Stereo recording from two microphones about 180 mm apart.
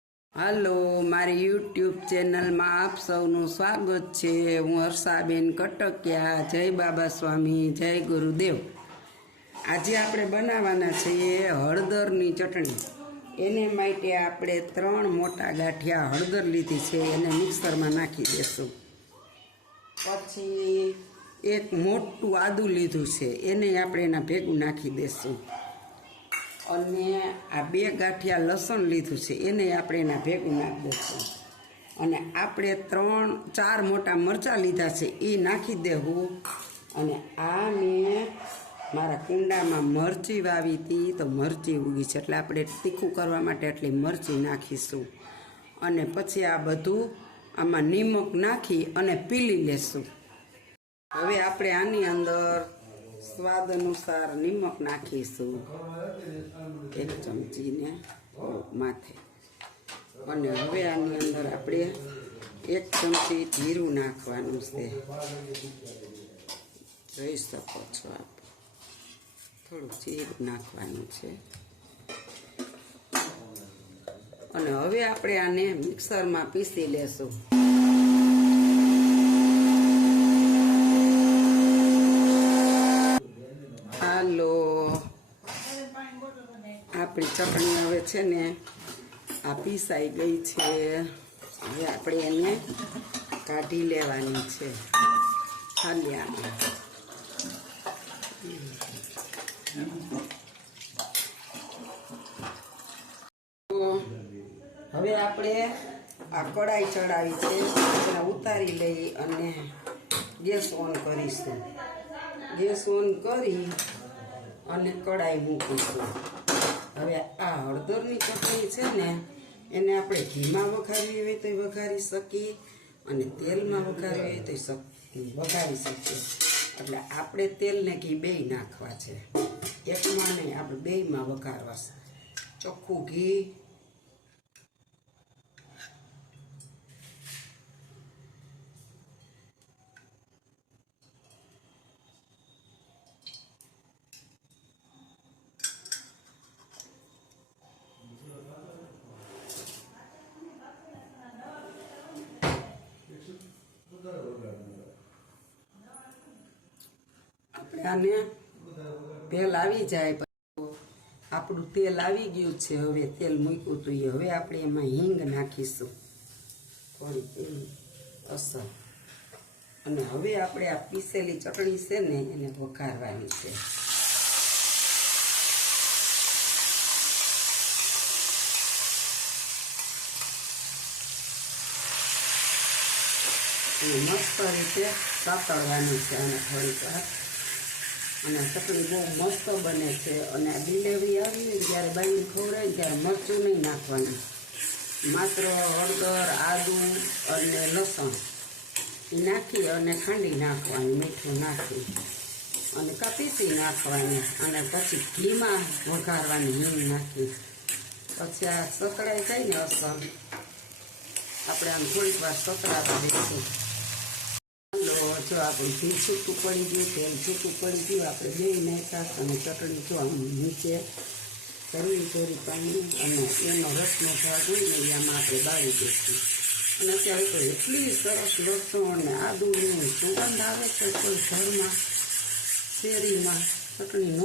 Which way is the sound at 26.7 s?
60° left (ahead or behind).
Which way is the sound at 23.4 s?
75° left (ahead or behind).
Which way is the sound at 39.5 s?
65° left (ahead or behind).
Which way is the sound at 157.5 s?
55° left (ahead or behind).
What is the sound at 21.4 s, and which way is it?
Speech, 65° left (ahead or behind).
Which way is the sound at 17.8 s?
80° left.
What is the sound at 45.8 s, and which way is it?
Speech, 70° left (ahead or behind).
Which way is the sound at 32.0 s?
55° left (ahead or behind).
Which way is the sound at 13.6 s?
45° left (ahead or behind).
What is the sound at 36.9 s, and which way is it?
Speech, 50° left (ahead or behind).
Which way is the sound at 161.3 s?
70° left (ahead or behind).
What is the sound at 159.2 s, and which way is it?
A woman's voice, 60° left (ahead or behind).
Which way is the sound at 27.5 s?
65° left (ahead or behind).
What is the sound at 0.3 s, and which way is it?
Speech, 65° left (ahead or behind).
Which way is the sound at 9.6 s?
70° left (ahead or behind).